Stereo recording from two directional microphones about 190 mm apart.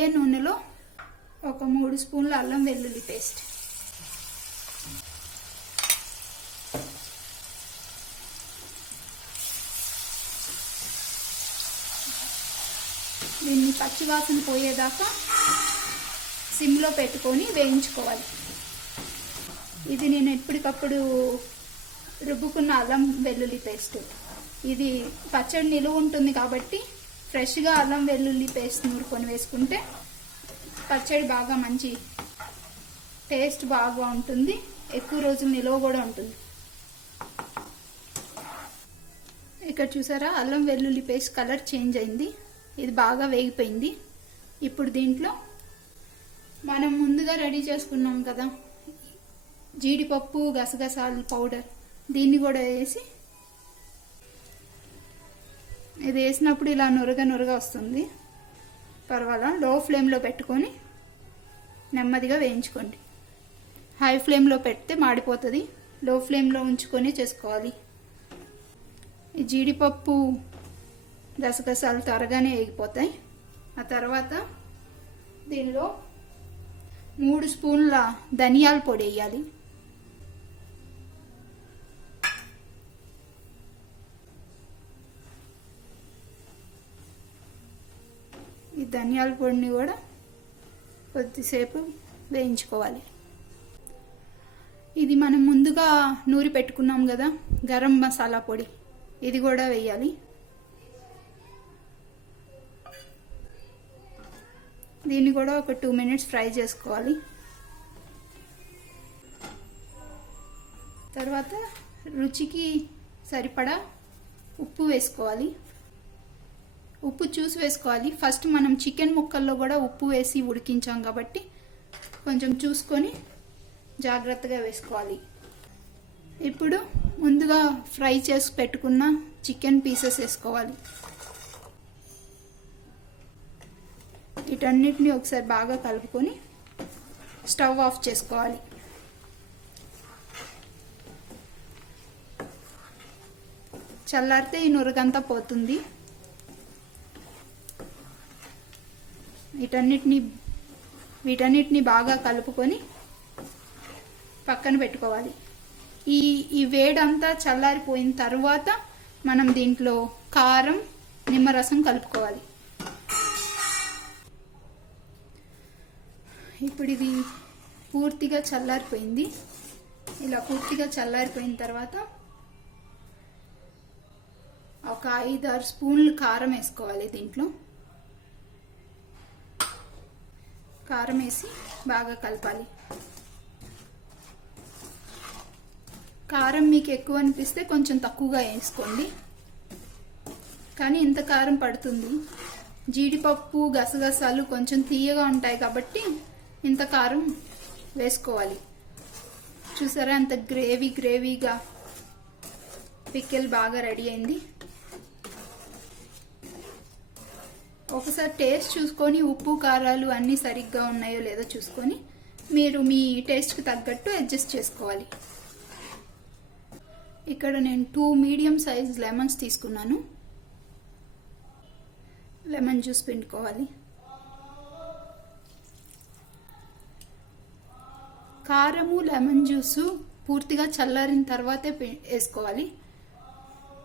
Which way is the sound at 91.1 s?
60° right (ahead or behind).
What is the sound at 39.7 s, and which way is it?
A woman's voice, 55° right (ahead or behind).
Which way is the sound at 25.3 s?
45° right (ahead or behind).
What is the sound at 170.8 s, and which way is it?
A woman's voice, 50° right (ahead or behind).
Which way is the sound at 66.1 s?
45° right (ahead or behind).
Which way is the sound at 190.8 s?
55° right (ahead or behind).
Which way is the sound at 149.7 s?
55° right (ahead or behind).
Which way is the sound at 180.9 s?
60° right (ahead or behind).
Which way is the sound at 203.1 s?
55° right (ahead or behind).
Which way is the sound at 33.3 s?
45° right (ahead or behind).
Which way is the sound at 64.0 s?
60° right (ahead or behind).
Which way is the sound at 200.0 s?
60° right (ahead or behind).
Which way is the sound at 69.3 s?
55° right (ahead or behind).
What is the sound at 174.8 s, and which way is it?
A woman's voice, 60° right (ahead or behind).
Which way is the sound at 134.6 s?
60° right (ahead or behind).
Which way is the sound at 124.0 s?
50° right (ahead or behind).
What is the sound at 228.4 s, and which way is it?
A woman's voice, 60° right (ahead or behind).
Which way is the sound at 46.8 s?
60° right (ahead or behind).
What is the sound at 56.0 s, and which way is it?
A woman's voice, 60° right (ahead or behind).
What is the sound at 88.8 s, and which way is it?
A woman's voice, 60° right (ahead or behind).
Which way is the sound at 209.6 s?
55° right (ahead or behind).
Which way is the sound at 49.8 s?
45° right (ahead or behind).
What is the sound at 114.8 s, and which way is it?
A woman's voice, 55° right (ahead or behind).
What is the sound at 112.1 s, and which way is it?
A woman's voice, 50° right (ahead or behind).